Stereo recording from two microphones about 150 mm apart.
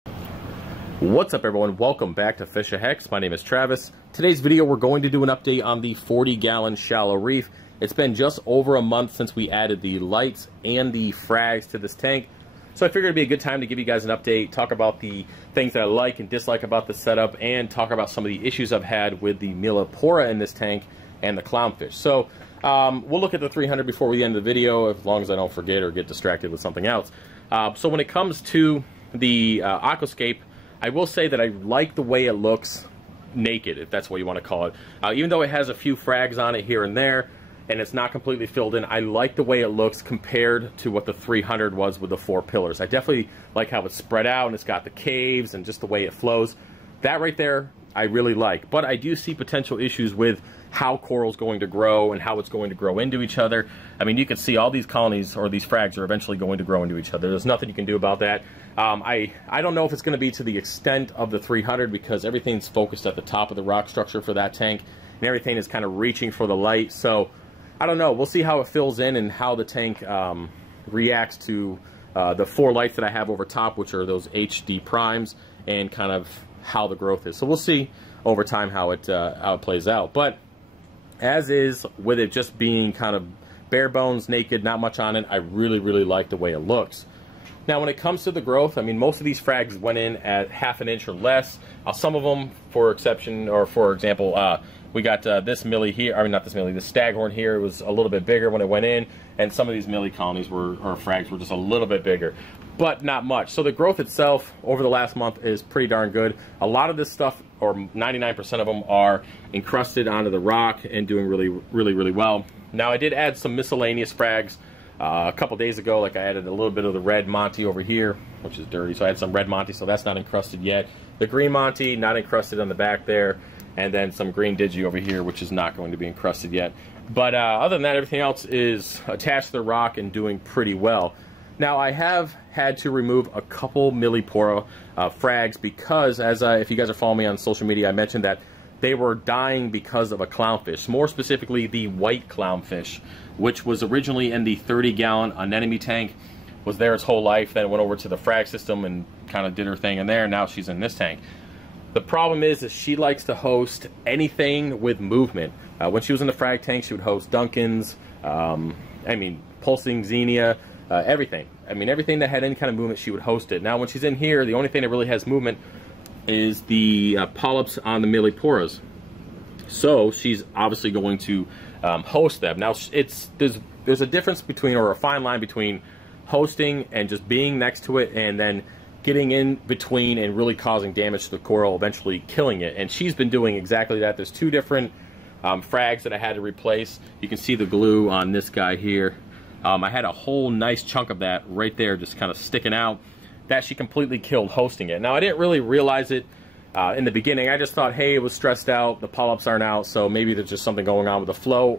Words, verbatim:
What's up everyone, welcome back to Fish A Hex. My name is Travis. Today's video we're going to do an update on the forty gallon shallow reef. It's been just over a month since we added the lights and the frags to this tank. So I figured it'd be a good time to give you guys an update, talk about the things that I like and dislike about the setup, and talk about some of the issues I've had with the Millepora in this tank and the clownfish. So um, we'll look at the three hundred before we end the video, as long as I don't forget or get distracted with something else. Uh, so when it comes to the uh, aquascape, I will say that I like the way it looks naked, if that's what you want to call it. Uh, even though it has a few frags on it here and there, and it's not completely filled in, I like the way it looks compared to what the three hundred was with the four pillars. I definitely like how it's spread out, and it's got the caves, and just the way it flows. That right there, I really like. But I do see potential issues with how coral's going to grow and how it's going to grow into each other. I mean, you can see all these colonies, or these frags, are eventually going to grow into each other. There's nothing you can do about that. Um, I, I don't know if it's going to be to the extent of the three hundred, because everything's focused at the top of the rock structure for that tank, and everything is kind of reaching for the light. So I don't know. We'll see how it fills in and how the tank um, reacts to uh, the four lights that I have over top, which are those H D primes, and kind of how the growth is. So we'll see over time how it, uh, how it plays out. But as is, with it just being kind of bare bones, naked, not much on it, I really, really like the way it looks. Now, when it comes to the growth, I mean, most of these frags went in at half an inch or less. Uh, some of them, for exception, or for example, uh, we got uh, this millie here, I mean, not this millie, the staghorn here was a little bit bigger when it went in, and some of these millie colonies were, or frags were just a little bit bigger, but not much. So the growth itself over the last month is pretty darn good. A lot of this stuff, or ninety-nine percent of them, are encrusted onto the rock and doing really, really, really well. Now, I did add some miscellaneous frags uh, a couple days ago. Like, I added a little bit of the red Monty over here, which is dirty, so I had some red Monty, so that's not encrusted yet. The green Monty, not encrusted on the back there, and then some green Digi over here, which is not going to be encrusted yet. But uh, other than that, everything else is attached to the rock and doing pretty well. Now, I have had to remove a couple Millepora uh, frags because, as uh, if you guys are following me on social media, I mentioned that they were dying because of a clownfish, more specifically the white clownfish, which was originally in the thirty gallon anemone tank, was there its whole life, then went over to the frag system and kind of did her thing in there, and now she's in this tank. The problem is, is she likes to host anything with movement. Uh, when she was in the frag tank, she would host Duncans, um, I mean, pulsing Xenia, uh, everything. I mean, everything that had any kind of movement, she would host it. Now, when she's in here, the only thing that really has movement is the uh, polyps on the Milleporas. So she's obviously going to um, host them. Now, it's there's there's a difference between, or a fine line between, hosting and just being next to it, and then getting in between and really causing damage to the coral, eventually killing it. And she's been doing exactly that. There's two different um, frags that I had to replace. You can see the glue on this guy here. Um, I had a whole nice chunk of that right there just kind of sticking out. That she completely killed hosting it. Now, I didn't really realize it uh, in the beginning. I just thought, hey, it was stressed out, the polyps aren't out, so maybe there's just something going on with the flow,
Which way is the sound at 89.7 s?
15° left (ahead or behind).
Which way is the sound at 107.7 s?
5° left (ahead or behind).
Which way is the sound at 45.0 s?
15° left (ahead or behind).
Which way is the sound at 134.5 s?
15° left (ahead or behind).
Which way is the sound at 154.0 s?
Centre (ahead or behind).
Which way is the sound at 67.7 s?
20° left (ahead or behind).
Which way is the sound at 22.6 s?
25° left (ahead or behind).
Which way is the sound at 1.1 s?
15° left (ahead or behind).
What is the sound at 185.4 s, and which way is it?
Speech, 10° left (ahead or behind).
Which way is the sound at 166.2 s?
20° left (ahead or behind).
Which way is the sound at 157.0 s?
20° left (ahead or behind).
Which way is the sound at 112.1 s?
5° left (ahead or behind).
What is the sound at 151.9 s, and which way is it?
Speech, 10° left (ahead or behind).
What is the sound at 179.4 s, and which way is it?
Speech, 25° left (ahead or behind).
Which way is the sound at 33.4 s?
10° left (ahead or behind).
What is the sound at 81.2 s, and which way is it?
Speech, 20° left (ahead or behind).